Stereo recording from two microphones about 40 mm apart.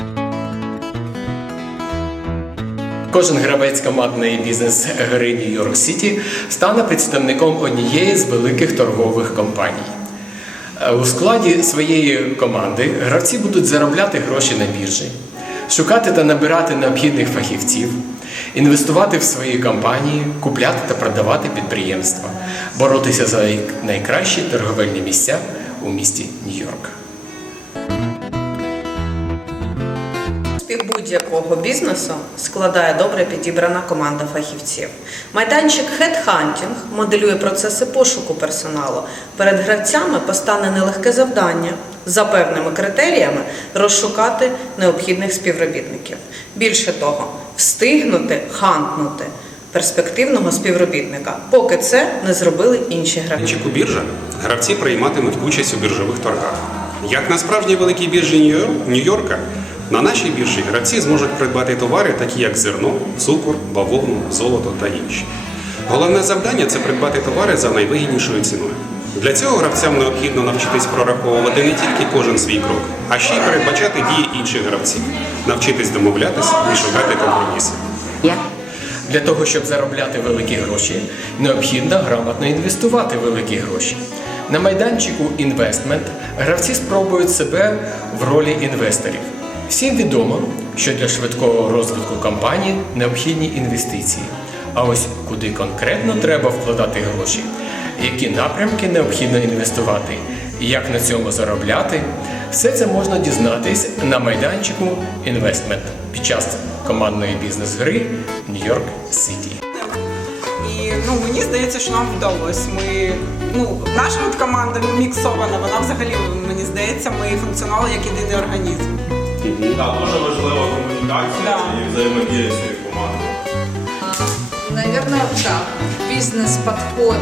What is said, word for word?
Кожен гравець командної бізнес-гри Нью-Йорк Сіті стане представником однієї з великих торгових компаній. У складі своєї команди гравці будуть заробляти гроші на біржі, шукати та набирати необхідних фахівців, інвестувати в свої компанії, купляти та продавати підприємства, боротися за найкращі торговельні місця у місті Нью-Йорк. Успіх будь-якого бізнесу складає добре підібрана команда фахівців. Майданчик HeadHunting моделює процеси пошуку персоналу. Перед гравцями постане нелегке завдання за певними критеріями розшукати необхідних співробітників. Більше того, встигнути хантнути перспективного співробітника, поки це не зробили інші гравці. У біржа гравці прийматимуть участь у біржових торгах. Як на справжній великій біржі Нью-Йорка, на нашій біржі гравці зможуть придбати товари, такі як зерно, цукор, бавовну, золото та інші. Головне завдання – це придбати товари за найвигіднішою ціною. Для цього гравцям необхідно навчитись прораховувати не тільки кожен свій крок, а ще й передбачати дії інших гравців, навчитись домовлятися і шукати компроміси. Для того, щоб заробляти великі гроші, необхідно грамотно інвестувати великі гроші. На майданчику «Інвестмент» гравці спробують себе в ролі інвесторів. Всім відомо, що для швидкого розвитку компанії необхідні інвестиції. А ось куди конкретно треба вкладати гроші, які напрямки необхідно інвестувати, і як на цьому заробляти, все це можна дізнатись на майданчику «Інвестмент» під час командної бізнес-гри Нью-Йорк Сіті. І ну, мені здається, що нам вдалося. Ми, ну, наша от команда міксована, вона взагалі, мені здається, ми функціонували як єдиний організм. Mm-hmm. Так, дуже важлива комунікація да. і взаємодія цієї команди. Наверное, да. Бизнес-подход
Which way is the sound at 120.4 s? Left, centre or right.
Centre.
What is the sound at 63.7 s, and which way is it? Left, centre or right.
Speech, centre.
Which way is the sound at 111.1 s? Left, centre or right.
Centre.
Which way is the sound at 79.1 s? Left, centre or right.
Centre.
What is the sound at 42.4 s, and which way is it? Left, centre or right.
A man's voice, centre.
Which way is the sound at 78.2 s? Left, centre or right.
Left.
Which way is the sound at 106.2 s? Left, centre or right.
Centre.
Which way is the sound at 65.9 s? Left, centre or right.
Centre.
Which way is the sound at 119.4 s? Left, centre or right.
Centre.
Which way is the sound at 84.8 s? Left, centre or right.
Centre.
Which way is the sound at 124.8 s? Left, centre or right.
Centre.